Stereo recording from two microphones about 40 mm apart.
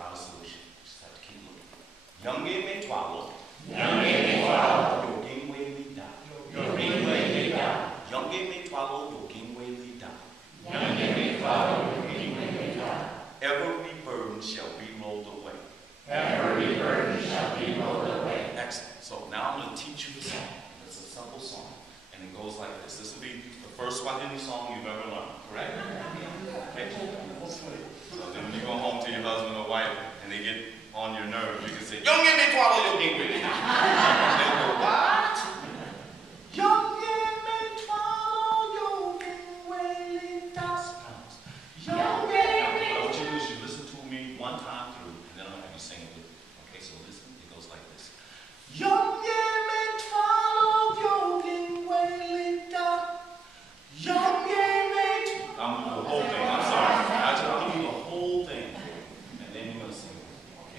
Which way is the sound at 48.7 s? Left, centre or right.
Centre.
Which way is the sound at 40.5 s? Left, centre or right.
Centre.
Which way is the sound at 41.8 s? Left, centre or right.
Centre.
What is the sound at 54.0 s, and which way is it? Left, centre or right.
A capella, centre.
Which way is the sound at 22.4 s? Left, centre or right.
Centre.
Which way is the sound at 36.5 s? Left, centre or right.
Centre.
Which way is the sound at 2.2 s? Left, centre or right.
Centre.